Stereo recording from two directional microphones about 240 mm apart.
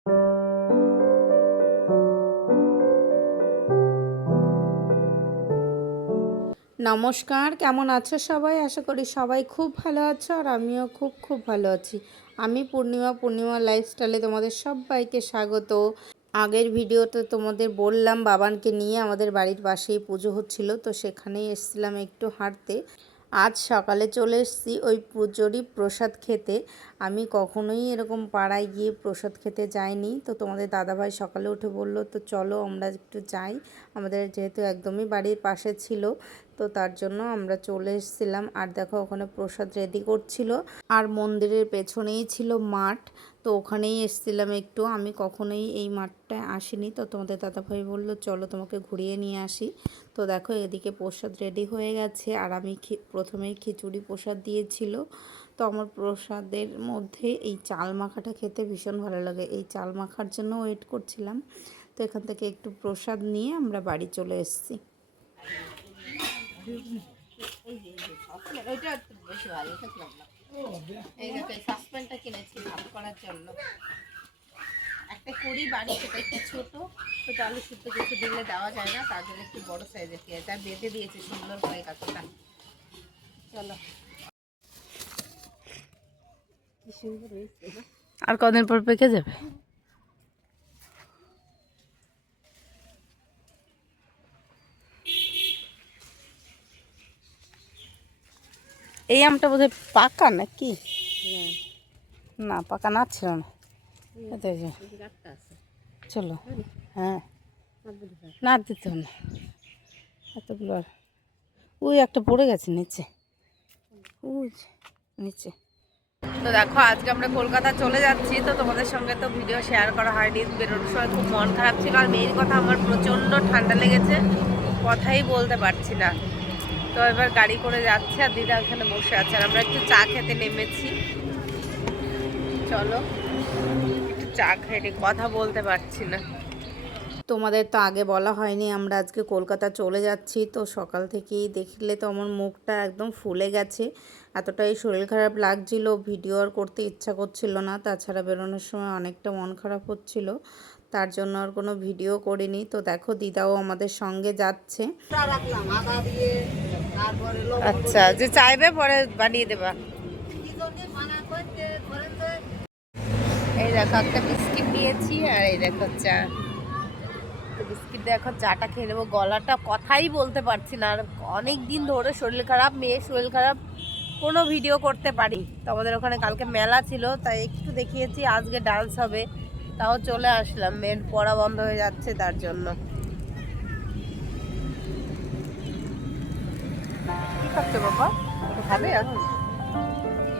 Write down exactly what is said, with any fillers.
নমস্কার, কেমন আছো সবাই? আশা করি সবাই খুব ভালো আছো আর আমিও খুব খুব ভালো আছি। আমি পূর্ণিমা পূর্ণিমা লাইফস্টাইলে তোমাদের সবাইকে স্বাগত। আগের ভিডিওতে তোমাদের বললাম বাবানকে নিয়ে আমাদের বাড়ির পাশেই পুজো হচ্ছিল, তো সেখানেই এসেছিলাম একটু হাঁটতে। আজ সকালে চলে এসেছি ওই পুজোরই প্রসাদ খেতে। আমি কখনোই এরকম পাড়ায় গিয়ে প্রসাদ খেতে যাইনি, তো তোমাদের দাদাভাই সকালে উঠে বলল তো চলো আমরা একটু যাই। আমাদের যেহেতু একদমই বাড়ির পাশে ছিল, তো তার জন্য আমরা চলে এসেছিলাম। আর দেখো ওখানে প্রসাদ রেডি করছিল, আর মন্দিরের পেছনেই ছিল মাঠ, তো ওখানেই এসেছিলাম একটু। আমি কখনোই এই মাঠটায় আসিনি, তো তোমাদের দাদাভাই বললো চলো তোমাকে ঘুরিয়ে নিয়ে আসি। তো দেখো এদিকে প্রসাদ রেডি হয়ে গেছে, আর আমি প্রথমেই খিচুড়ি প্রসাদ দিয়েছিল। তো আমার প্রসাদের মধ্যে এই চাল মাখাটা খেতে ভীষণ ভালো লাগে, এই চাল মাখার জন্য ওয়েট করছিলাম। তো এখান থেকে একটু প্রসাদ নিয়ে আমরা বাড়ি চলে এসেছি। সাসপেনটা কিনেছি ভাত করার জন্য, একটা করি বাড়ি, সেটা একটু ছোটো, তো আলু শুদ্ধ কিছু দিলে দেওয়া যায় না, তার জন্য একটু বড়ো সাইজের পেঁয়াজ আর বেঁধে দিয়েছে সুন্দর করে কাঁচাটা। চলো, কি সুন্দর হয়েছে না? আর কদিন পর পেকে যাবে। এই আমটা বোধহয় পাকা নাকি? না পাকা না ছিল না। চলো, হ্যাঁ না দিতে না এতগুলো। আর ওই একটা পড়ে গেছে নিচে, ওই নিচে। তো দেখো আজকে আমরা কলকাতা চলে যাচ্ছি, তো তোমাদের সঙ্গে তো ভিডিও শেয়ার করা হয়নি। বেরোনোর সময় খুব মন খারাপ ছিল, আর মেইন কথা আমার প্রচণ্ড ঠান্ডা লেগেছে, কথাই বলতে পারছি না। তো এবার গাড়ি করে যাচ্ছে, আর দিদা ওখানে বসে আছে, আর আমরা একটু চা খেতে নেমেছি। চলো একটু চা খেয়ে, কথা বলতে পারছি না। তোমাদের তো আগে বলা হয়নি আমরা আজকে কলকাতা চলে যাচ্ছি। তো সকাল থেকেই দেখলে তো আমার মুখটা একদম ফুলে গেছে, এতটাই শরীর খারাপ লাগছিল, ভিডিও আর করতে ইচ্ছা করছিল না। তাছাড়া বেরোনোর সময় অনেকটা মন খারাপ হচ্ছিল, তার জন্য আর কোনো ভিডিও করিনি। তো দেখো দিদাও আমাদের সঙ্গে যাচ্ছে। আচ্ছা, যে চাইবে পরে বানিয়ে দেবা। এই দেখো একটা বিস্কিট দিয়েছি, আর এই দেখো চা। বিস্কিট দেখো, চাটা খেয়ে নেবো। গলাটা কথাই বলতে পারছি না, আর অনেক দিন ধরে শরীর খারাপ, মেয়ের শরীর খারাপ, কোনো ভিডিও করতে পারি। তো আমাদের ওখানে কালকে মেলা ছিল, তাই একটু দেখিয়েছি। আজকে ডান্স হবে, তাও চলে আসলাম, মেয়ের পড়া বন্ধ হয়ে যাচ্ছে তার জন্য। কি খাচ্ছো বাবা? খাবে এখন?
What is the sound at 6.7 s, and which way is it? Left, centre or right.
Speech, centre.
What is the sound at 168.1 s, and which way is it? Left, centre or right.
Speech, centre.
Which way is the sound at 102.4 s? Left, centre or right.
Centre.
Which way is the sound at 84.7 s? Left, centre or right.
Centre.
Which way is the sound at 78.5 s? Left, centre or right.
Centre.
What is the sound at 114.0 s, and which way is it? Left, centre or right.
Speech, centre.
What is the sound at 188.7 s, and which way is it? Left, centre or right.
Speech, centre.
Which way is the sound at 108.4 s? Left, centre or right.
Left.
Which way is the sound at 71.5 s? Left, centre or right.
Centre.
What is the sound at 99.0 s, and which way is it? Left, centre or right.
Speech, centre.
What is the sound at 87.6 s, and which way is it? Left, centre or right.
Speech, centre.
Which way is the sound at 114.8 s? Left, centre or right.
Centre.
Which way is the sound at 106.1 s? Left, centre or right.
Centre.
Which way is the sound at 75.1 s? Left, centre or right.
Centre.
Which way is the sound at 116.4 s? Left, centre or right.
Centre.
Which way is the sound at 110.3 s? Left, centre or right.
Left.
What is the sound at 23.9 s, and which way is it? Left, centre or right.
A woman's voice, centre.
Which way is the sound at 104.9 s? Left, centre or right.
Centre.